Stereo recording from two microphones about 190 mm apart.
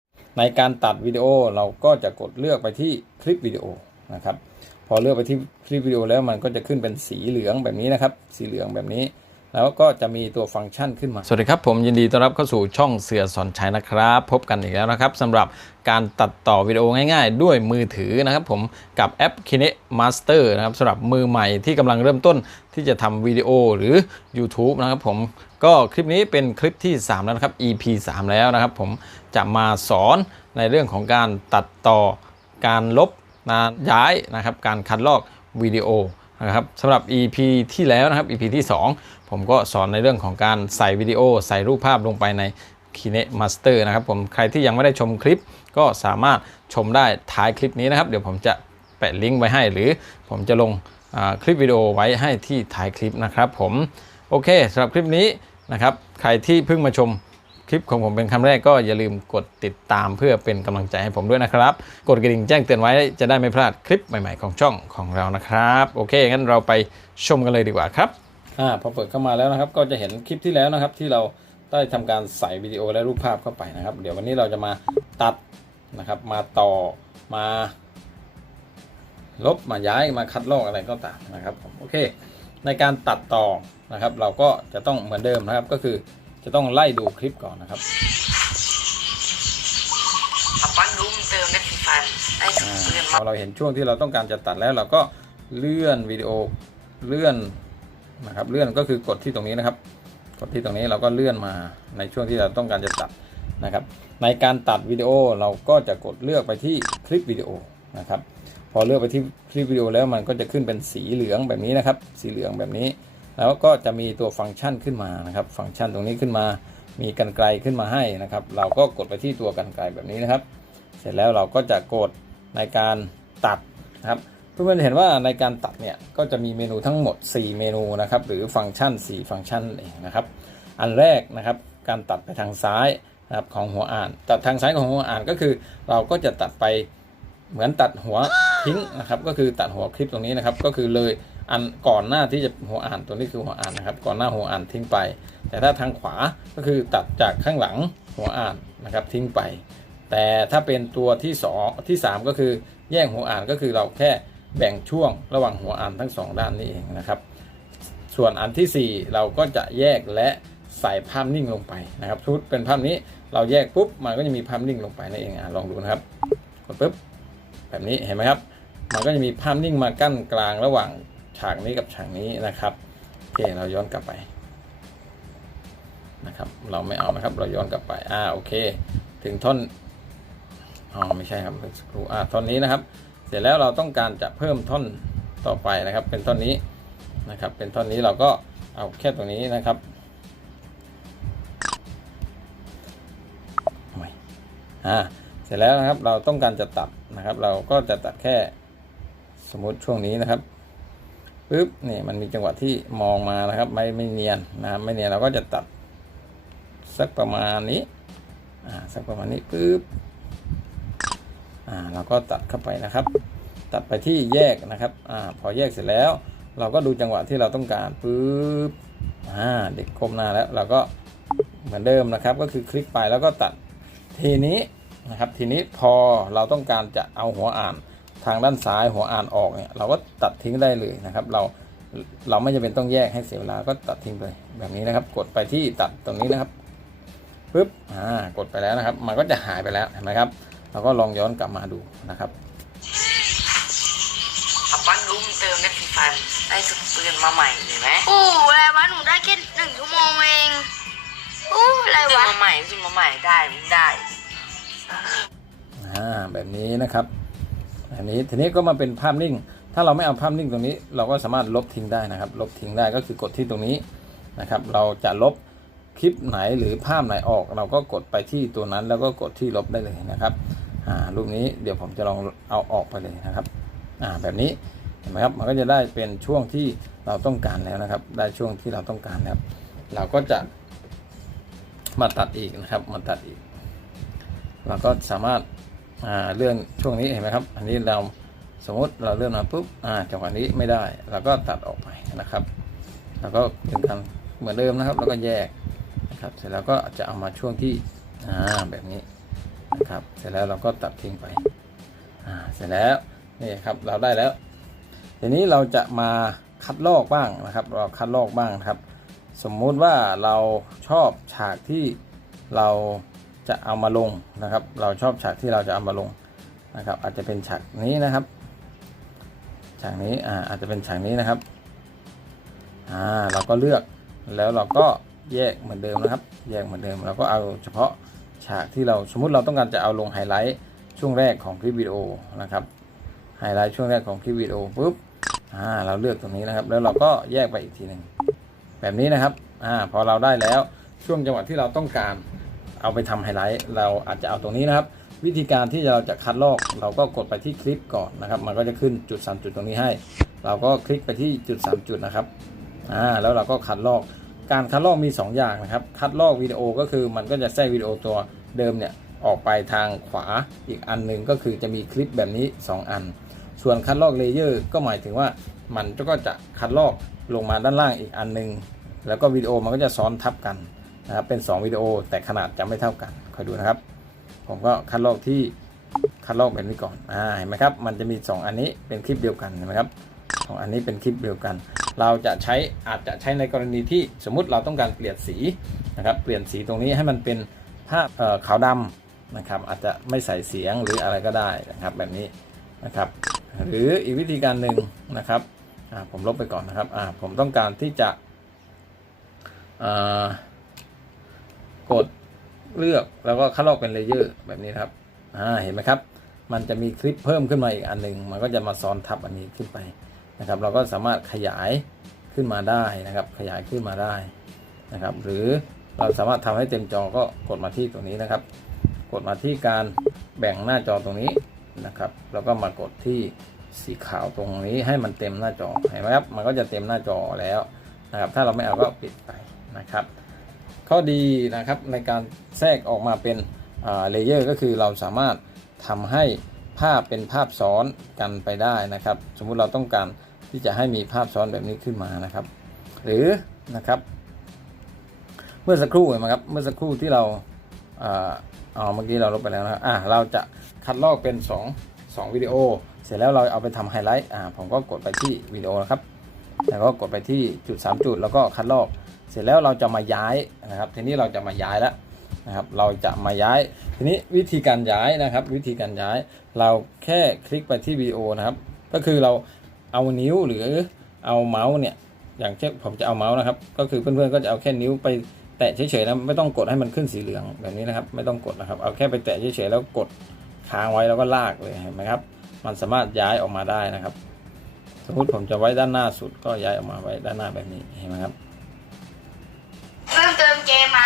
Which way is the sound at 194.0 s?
10° right (ahead or behind).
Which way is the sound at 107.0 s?
10° right (ahead or behind).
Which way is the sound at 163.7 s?
10° right (ahead or behind).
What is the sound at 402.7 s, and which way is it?
Speech, 10° right (ahead or behind).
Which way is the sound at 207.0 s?
10° right (ahead or behind).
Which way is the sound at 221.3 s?
Centre (ahead or behind).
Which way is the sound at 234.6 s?
15° right (ahead or behind).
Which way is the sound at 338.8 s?
10° right (ahead or behind).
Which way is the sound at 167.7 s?
10° right (ahead or behind).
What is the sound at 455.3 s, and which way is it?
Speech, 15° right (ahead or behind).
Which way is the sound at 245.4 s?
70° left (ahead or behind).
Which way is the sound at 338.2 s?
Centre (ahead or behind).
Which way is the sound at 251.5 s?
65° left (ahead or behind).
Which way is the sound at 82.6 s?
Centre (ahead or behind).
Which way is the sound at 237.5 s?
15° right (ahead or behind).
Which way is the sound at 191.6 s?
Centre (ahead or behind).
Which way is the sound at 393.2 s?
Centre (ahead or behind).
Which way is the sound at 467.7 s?
10° right (ahead or behind).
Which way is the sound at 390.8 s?
Centre (ahead or behind).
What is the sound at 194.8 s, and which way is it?
Speech, 10° right (ahead or behind).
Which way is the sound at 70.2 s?
10° right (ahead or behind).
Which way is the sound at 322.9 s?
15° right (ahead or behind).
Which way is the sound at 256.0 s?
15° right (ahead or behind).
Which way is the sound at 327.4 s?
15° right (ahead or behind).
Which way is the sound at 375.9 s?
Centre (ahead or behind).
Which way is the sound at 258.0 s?
15° right (ahead or behind).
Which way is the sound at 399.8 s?
10° right (ahead or behind).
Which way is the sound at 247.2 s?
70° left (ahead or behind).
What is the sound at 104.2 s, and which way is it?
Speech, 5° right (ahead or behind).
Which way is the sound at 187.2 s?
10° right (ahead or behind).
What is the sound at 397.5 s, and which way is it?
Speech, 15° right (ahead or behind).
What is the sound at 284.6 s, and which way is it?
Speech, 15° right (ahead or behind).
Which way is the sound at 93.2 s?
10° right (ahead or behind).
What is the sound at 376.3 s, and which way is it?
Speech, 15° right (ahead or behind).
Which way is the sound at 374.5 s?
15° right (ahead or behind).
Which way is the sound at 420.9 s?
15° right (ahead or behind).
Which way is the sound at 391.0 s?
15° right (ahead or behind).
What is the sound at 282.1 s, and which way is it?
Speech, 10° right (ahead or behind).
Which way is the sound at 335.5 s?
10° right (ahead or behind).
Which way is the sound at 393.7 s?
15° right (ahead or behind).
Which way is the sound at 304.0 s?
10° right (ahead or behind).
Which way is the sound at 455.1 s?
Centre (ahead or behind).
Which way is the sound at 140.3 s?
5° right (ahead or behind).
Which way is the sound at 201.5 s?
10° right (ahead or behind).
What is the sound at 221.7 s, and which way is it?
Speech, 15° right (ahead or behind).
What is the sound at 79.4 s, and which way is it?
Speech, 5° right (ahead or behind).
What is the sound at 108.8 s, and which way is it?
Speech, 10° right (ahead or behind).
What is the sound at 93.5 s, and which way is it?
Speech, 15° right (ahead or behind).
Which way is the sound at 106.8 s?
Centre (ahead or behind).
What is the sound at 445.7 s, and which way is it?
Speech, 10° right (ahead or behind).